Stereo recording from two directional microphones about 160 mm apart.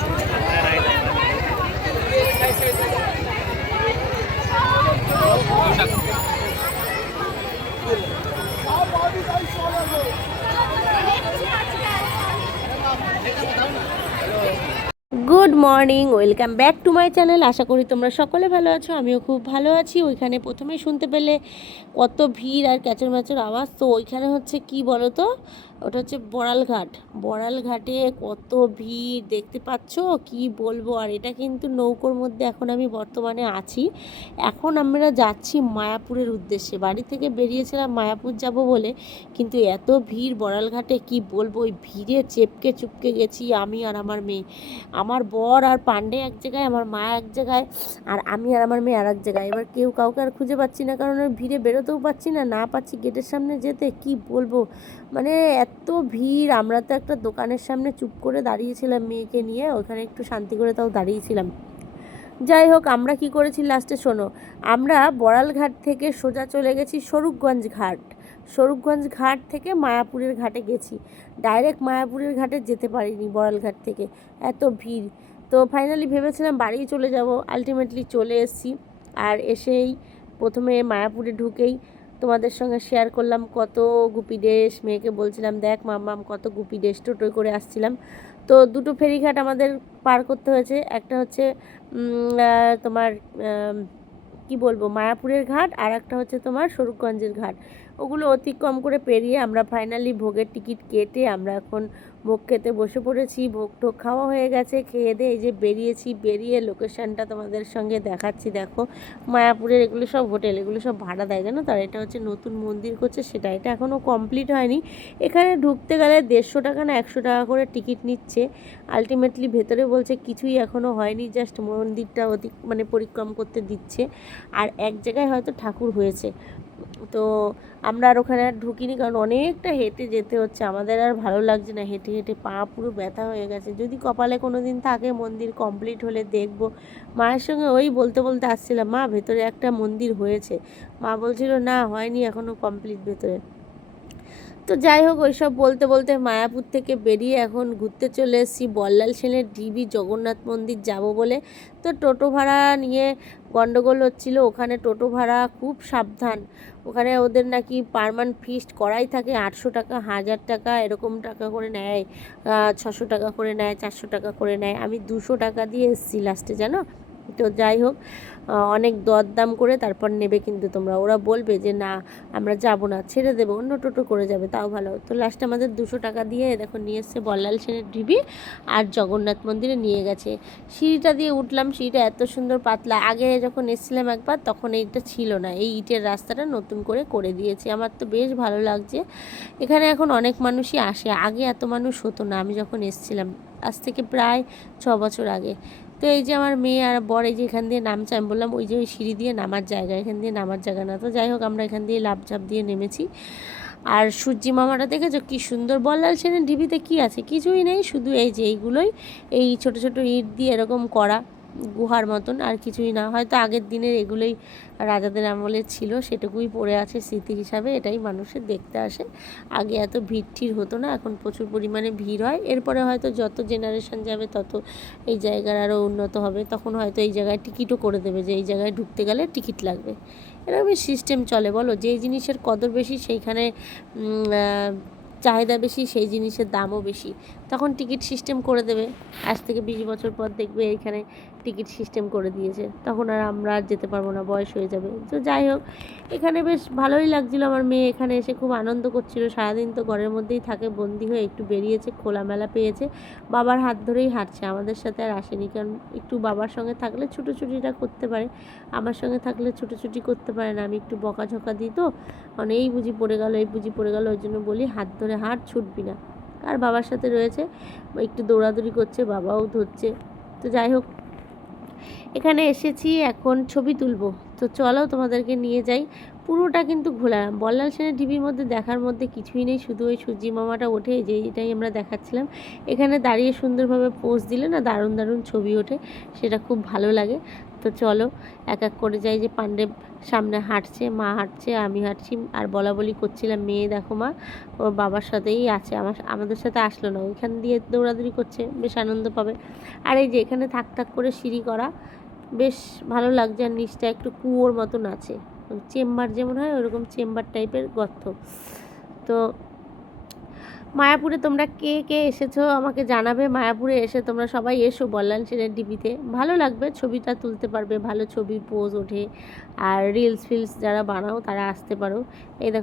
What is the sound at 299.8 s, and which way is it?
Speech, centre (ahead or behind).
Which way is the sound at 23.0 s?
30° left (ahead or behind).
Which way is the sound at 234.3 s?
10° left (ahead or behind).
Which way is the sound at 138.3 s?
5° left (ahead or behind).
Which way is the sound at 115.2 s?
10° left (ahead or behind).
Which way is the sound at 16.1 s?
10° left (ahead or behind).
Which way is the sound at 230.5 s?
10° left (ahead or behind).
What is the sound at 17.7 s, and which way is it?
Speech, 45° left (ahead or behind).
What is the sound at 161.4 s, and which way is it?
A woman's voice, 10° left (ahead or behind).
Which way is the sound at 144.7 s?
10° left (ahead or behind).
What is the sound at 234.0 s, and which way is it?
Speech, centre (ahead or behind).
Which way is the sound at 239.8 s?
Centre (ahead or behind).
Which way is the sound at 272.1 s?
5° left (ahead or behind).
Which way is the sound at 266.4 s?
Centre (ahead or behind).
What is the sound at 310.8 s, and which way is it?
Speech, 5° left (ahead or behind).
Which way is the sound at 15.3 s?
10° left (ahead or behind).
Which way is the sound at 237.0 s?
Centre (ahead or behind).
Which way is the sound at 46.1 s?
30° left (ahead or behind).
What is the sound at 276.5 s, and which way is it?
A woman's voice, centre (ahead or behind).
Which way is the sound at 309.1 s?
Centre (ahead or behind).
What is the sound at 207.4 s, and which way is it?
Speech, 10° left (ahead or behind).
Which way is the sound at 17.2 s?
25° left (ahead or behind).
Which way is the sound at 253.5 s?
Centre (ahead or behind).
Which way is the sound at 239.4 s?
15° left (ahead or behind).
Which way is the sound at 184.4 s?
10° left (ahead or behind).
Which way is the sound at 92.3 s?
10° left (ahead or behind).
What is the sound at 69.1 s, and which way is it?
A woman's voice, 15° left (ahead or behind).